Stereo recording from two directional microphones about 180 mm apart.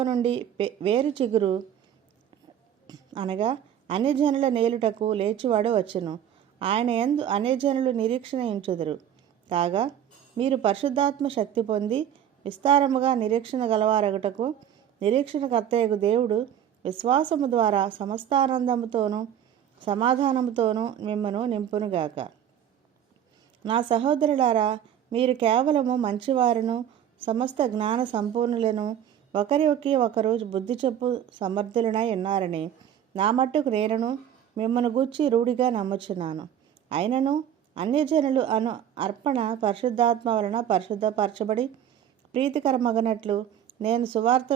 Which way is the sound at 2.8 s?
25° right (ahead or behind).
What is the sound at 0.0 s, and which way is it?
A woman's voice, 30° right (ahead or behind).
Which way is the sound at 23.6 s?
30° right (ahead or behind).